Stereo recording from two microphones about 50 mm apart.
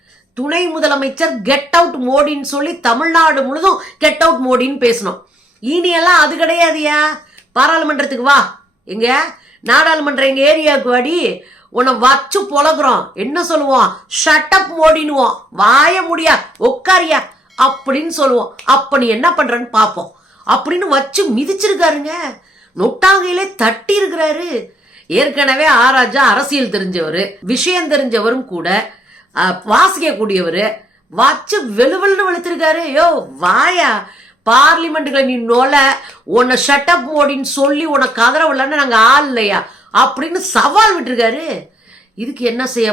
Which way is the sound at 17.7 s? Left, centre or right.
Centre.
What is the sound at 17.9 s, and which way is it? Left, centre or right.
A woman's voice, centre.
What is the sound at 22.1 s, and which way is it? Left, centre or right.
Speech, centre.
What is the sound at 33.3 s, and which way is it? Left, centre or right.
Speech, centre.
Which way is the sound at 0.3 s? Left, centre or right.
Right.